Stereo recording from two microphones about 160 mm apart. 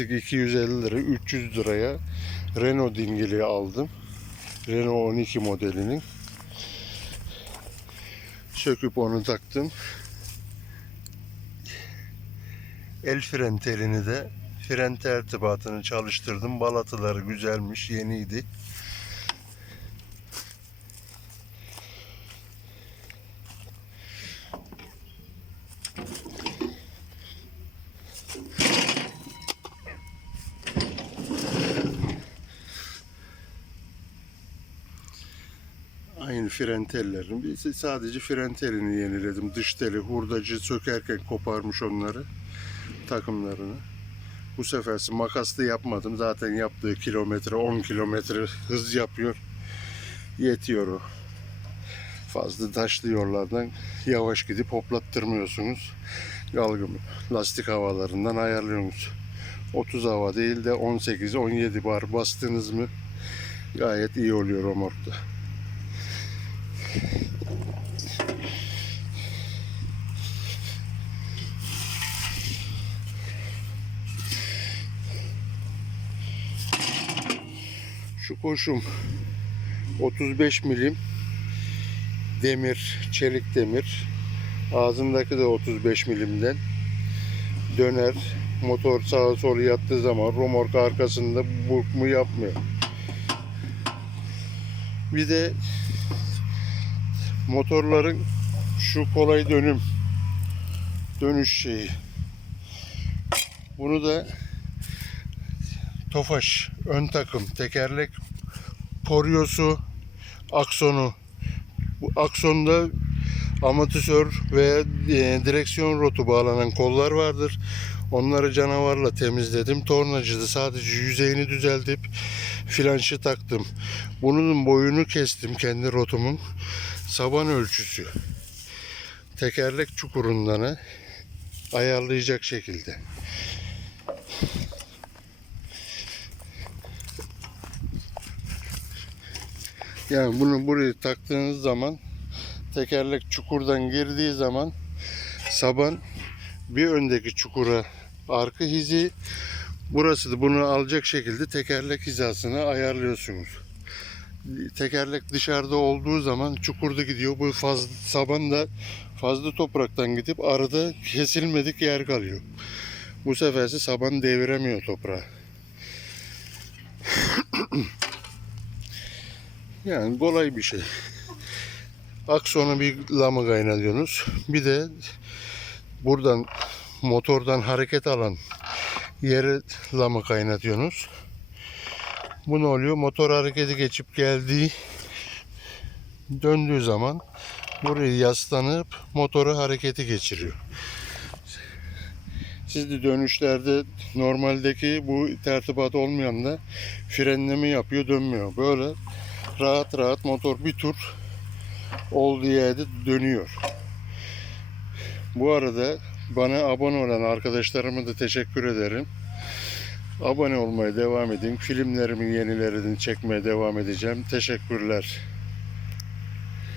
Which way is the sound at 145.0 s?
20° right (ahead or behind).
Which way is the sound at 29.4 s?
30° right (ahead or behind).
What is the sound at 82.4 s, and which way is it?
Speech, centre (ahead or behind).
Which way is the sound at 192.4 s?
5° right (ahead or behind).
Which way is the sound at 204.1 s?
10° right (ahead or behind).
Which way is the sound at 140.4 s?
25° right (ahead or behind).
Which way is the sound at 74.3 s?
30° right (ahead or behind).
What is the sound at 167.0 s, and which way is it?
Throat clearing, 20° right (ahead or behind).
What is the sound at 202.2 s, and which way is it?
Speech, 5° right (ahead or behind).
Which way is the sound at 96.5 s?
15° right (ahead or behind).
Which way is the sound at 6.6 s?
15° right (ahead or behind).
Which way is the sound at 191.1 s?
5° right (ahead or behind).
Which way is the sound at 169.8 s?
5° right (ahead or behind).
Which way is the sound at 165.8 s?
15° right (ahead or behind).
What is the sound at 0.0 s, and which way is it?
Speech, 10° right (ahead or behind).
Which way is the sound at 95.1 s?
20° right (ahead or behind).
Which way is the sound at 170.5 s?
15° right (ahead or behind).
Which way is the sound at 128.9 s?
5° right (ahead or behind).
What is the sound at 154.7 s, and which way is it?
Speech, 15° right (ahead or behind).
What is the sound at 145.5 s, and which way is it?
Speech, 30° right (ahead or behind).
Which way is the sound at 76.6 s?
40° right (ahead or behind).